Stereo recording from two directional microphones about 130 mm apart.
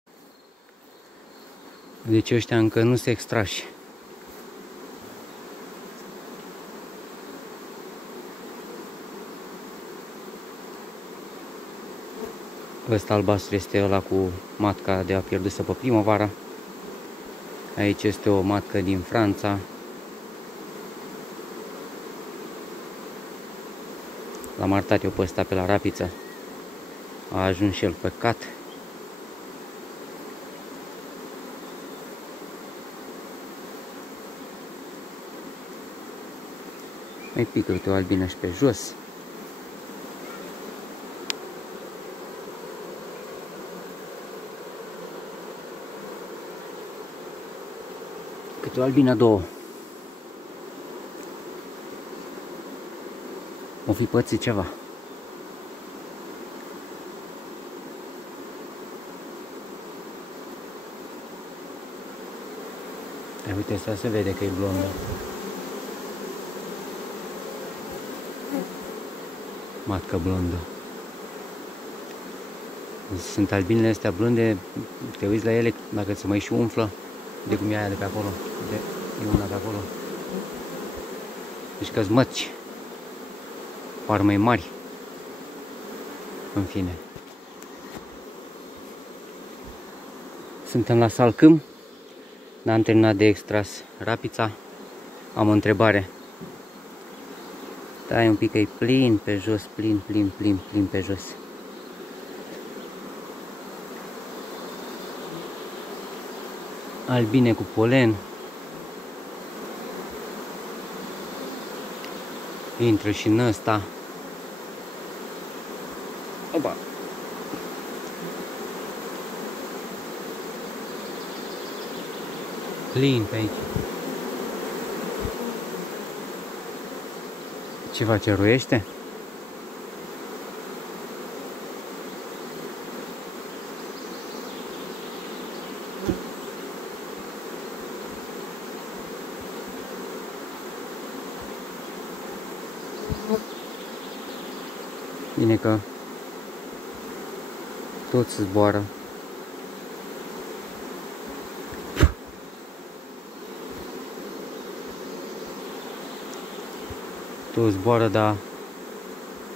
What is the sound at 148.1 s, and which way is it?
Speech, 25° left (ahead or behind).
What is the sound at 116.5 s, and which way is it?
Bee, 10° left (ahead or behind).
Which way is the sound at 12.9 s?
5° left (ahead or behind).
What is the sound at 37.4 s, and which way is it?
Speech, 25° left (ahead or behind).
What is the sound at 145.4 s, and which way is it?
Speech, 25° left (ahead or behind).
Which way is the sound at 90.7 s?
15° right (ahead or behind).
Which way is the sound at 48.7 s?
5° left (ahead or behind).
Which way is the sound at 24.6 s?
Centre (ahead or behind).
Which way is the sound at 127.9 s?
30° left (ahead or behind).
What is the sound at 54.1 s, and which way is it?
Speech, 25° left (ahead or behind).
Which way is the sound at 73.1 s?
Centre (ahead or behind).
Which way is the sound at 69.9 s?
Centre (ahead or behind).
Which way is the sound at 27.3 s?
10° left (ahead or behind).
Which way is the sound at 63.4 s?
10° left (ahead or behind).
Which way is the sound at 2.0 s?
10° left (ahead or behind).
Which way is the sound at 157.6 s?
5° left (ahead or behind).